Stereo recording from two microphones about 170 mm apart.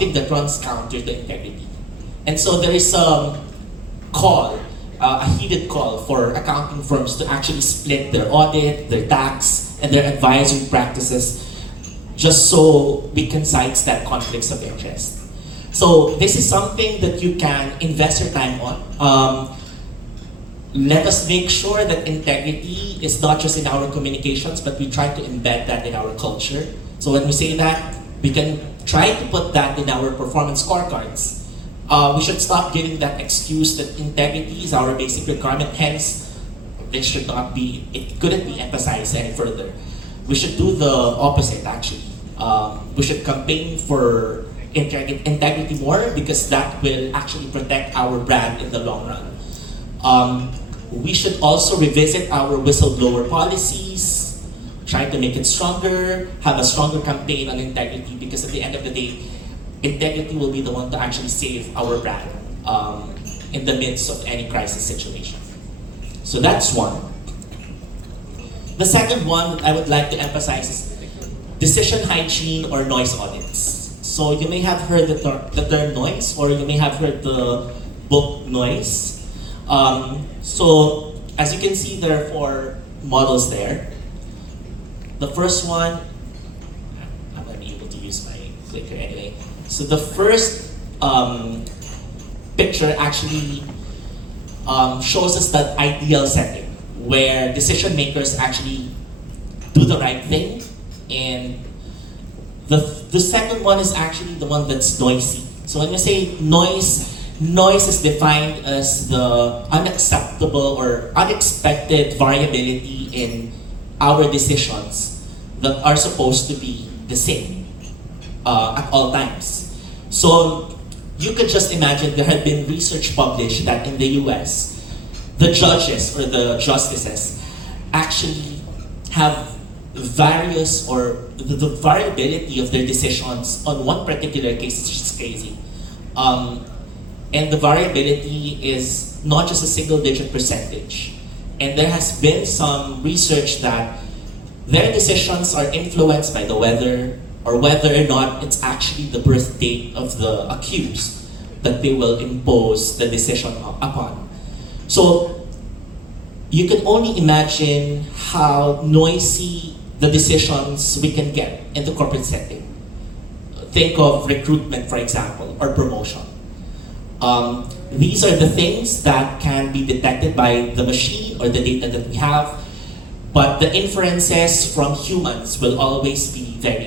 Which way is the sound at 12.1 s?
35° right (ahead or behind).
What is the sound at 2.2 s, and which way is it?
A man's voice, 30° right (ahead or behind).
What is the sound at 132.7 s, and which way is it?
A man's voice, 35° right (ahead or behind).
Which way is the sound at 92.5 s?
35° right (ahead or behind).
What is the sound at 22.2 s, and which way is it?
A man's voice, 35° right (ahead or behind).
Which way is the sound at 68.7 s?
35° right (ahead or behind).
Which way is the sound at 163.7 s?
35° right (ahead or behind).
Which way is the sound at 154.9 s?
35° right (ahead or behind).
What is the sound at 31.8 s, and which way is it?
A man's voice, 30° right (ahead or behind).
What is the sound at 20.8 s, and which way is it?
A man's voice, 35° right (ahead or behind).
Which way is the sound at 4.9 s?
35° right (ahead or behind).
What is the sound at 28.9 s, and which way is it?
A man's voice, 35° right (ahead or behind).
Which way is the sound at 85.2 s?
35° right (ahead or behind).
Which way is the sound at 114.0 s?
35° right (ahead or behind).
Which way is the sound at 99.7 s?
30° right (ahead or behind).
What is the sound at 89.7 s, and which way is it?
Speech, 30° right (ahead or behind).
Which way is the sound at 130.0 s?
30° right (ahead or behind).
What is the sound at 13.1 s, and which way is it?
A man's voice, 30° right (ahead or behind).